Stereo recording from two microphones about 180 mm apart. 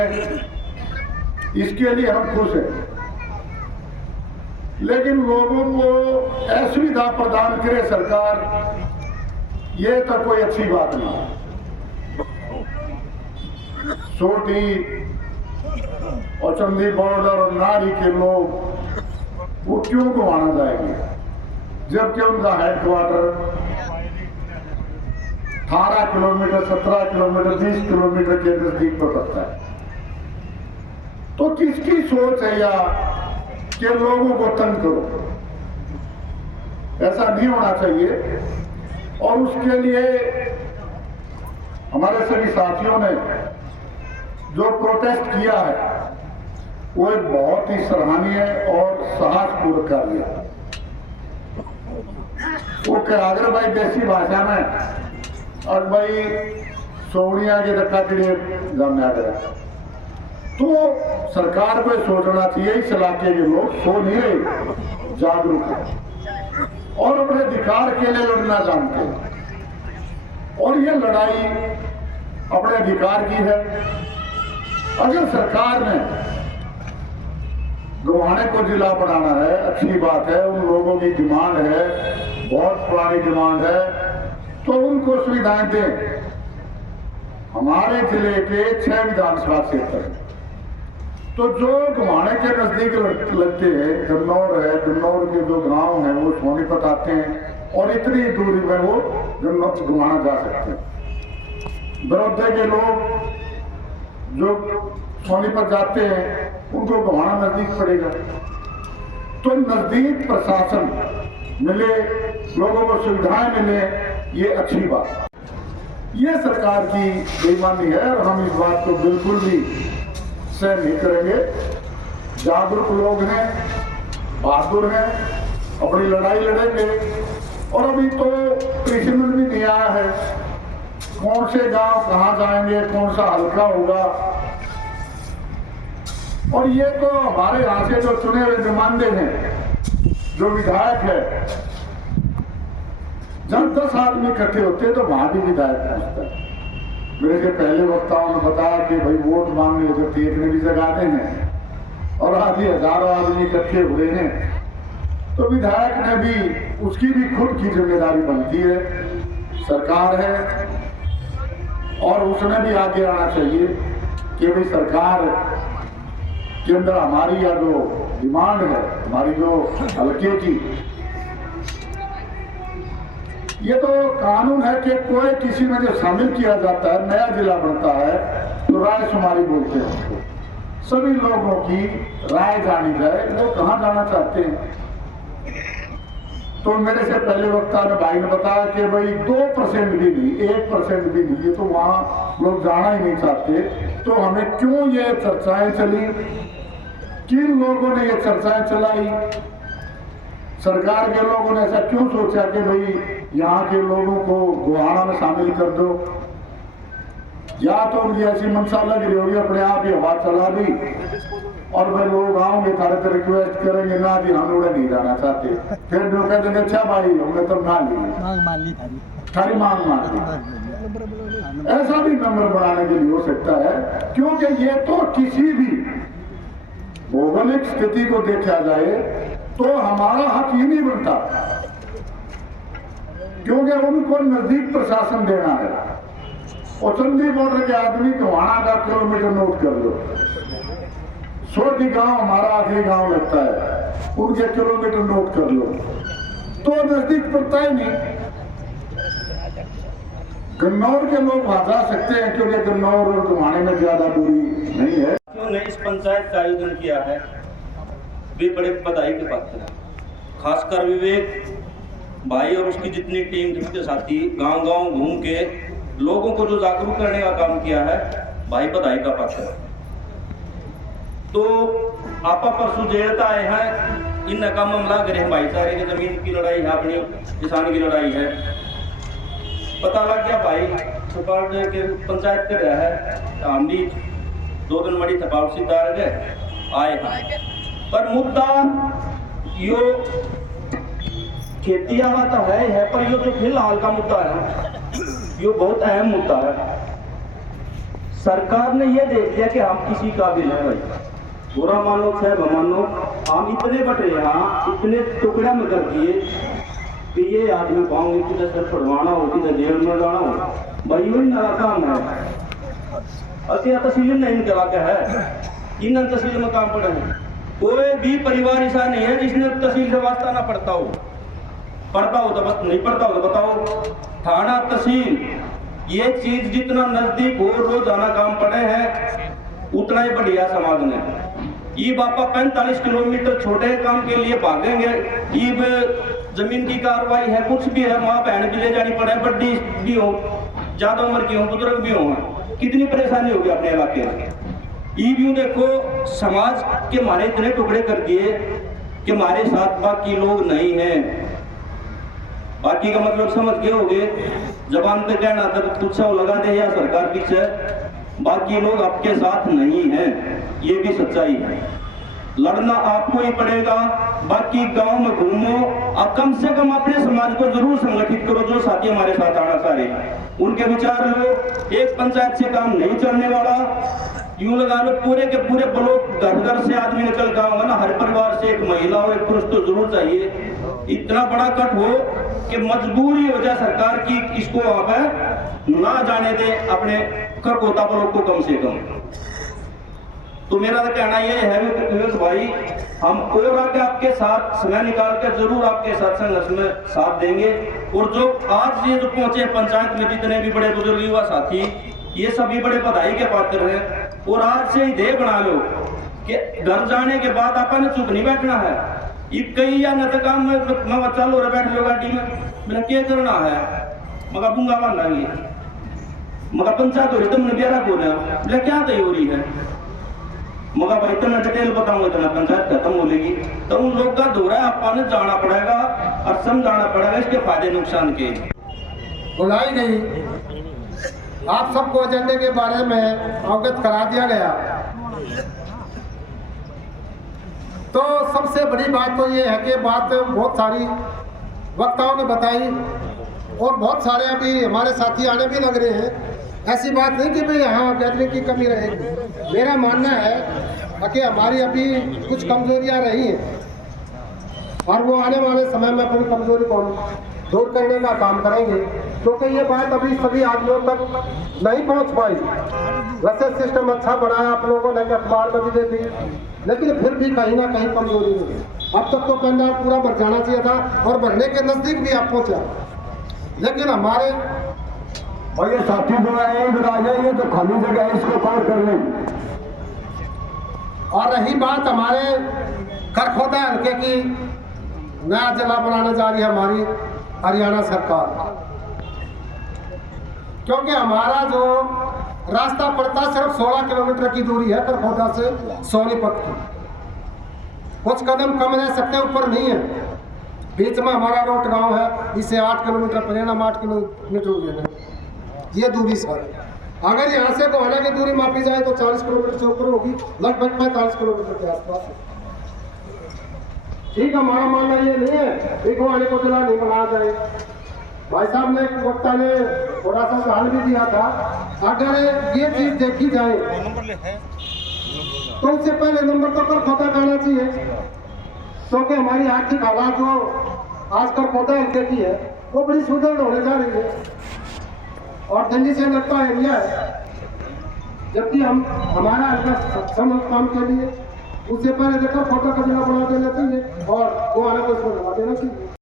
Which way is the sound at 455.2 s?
60° right (ahead or behind).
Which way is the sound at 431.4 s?
10° right (ahead or behind).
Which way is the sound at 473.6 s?
25° right (ahead or behind).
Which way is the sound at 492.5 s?
10° right (ahead or behind).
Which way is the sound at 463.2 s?
10° right (ahead or behind).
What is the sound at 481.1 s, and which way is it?
A man's voice, 10° right (ahead or behind).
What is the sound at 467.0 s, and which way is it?
A man's voice, 35° left (ahead or behind).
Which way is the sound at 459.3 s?
30° left (ahead or behind).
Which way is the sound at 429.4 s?
5° right (ahead or behind).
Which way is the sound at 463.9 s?
Centre (ahead or behind).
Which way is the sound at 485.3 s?
10° right (ahead or behind).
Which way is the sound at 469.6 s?
65° right (ahead or behind).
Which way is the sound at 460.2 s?
10° left (ahead or behind).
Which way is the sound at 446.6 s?
60° right (ahead or behind).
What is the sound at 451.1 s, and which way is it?
A man's voice, 70° right (ahead or behind).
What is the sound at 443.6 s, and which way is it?
A man's voice, 25° right (ahead or behind).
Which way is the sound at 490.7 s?
10° right (ahead or behind).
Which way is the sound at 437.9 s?
10° right (ahead or behind).